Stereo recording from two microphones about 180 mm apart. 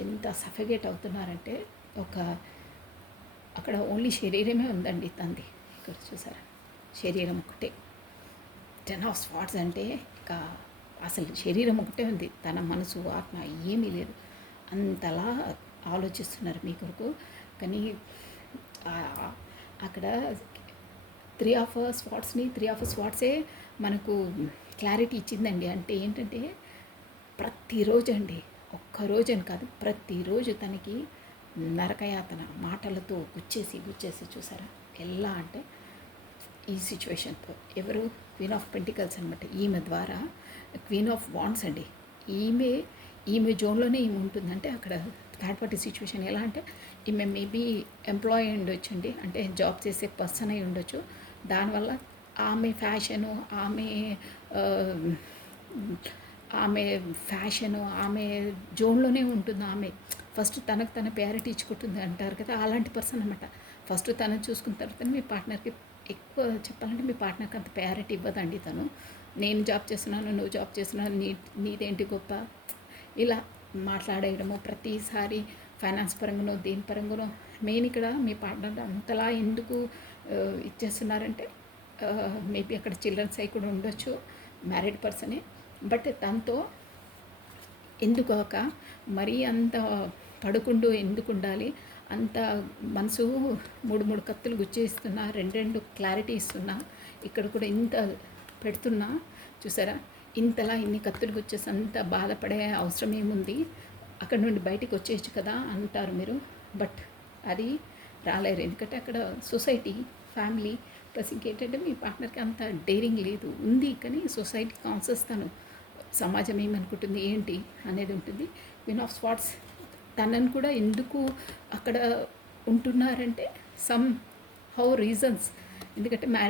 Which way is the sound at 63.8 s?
55° left (ahead or behind).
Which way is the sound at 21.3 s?
50° left (ahead or behind).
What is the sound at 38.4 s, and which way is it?
A woman's voice, 55° left (ahead or behind).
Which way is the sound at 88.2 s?
55° left (ahead or behind).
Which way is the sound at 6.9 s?
55° left (ahead or behind).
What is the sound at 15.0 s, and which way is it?
A woman's voice, 55° left (ahead or behind).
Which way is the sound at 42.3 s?
55° left (ahead or behind).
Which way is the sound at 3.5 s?
60° left (ahead or behind).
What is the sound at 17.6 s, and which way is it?
A woman's voice, 55° left (ahead or behind).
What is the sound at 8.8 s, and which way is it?
A woman's voice, 55° left (ahead or behind).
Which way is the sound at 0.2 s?
55° left (ahead or behind).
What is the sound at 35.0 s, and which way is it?
A woman's voice, 55° left (ahead or behind).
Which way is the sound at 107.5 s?
55° left (ahead or behind).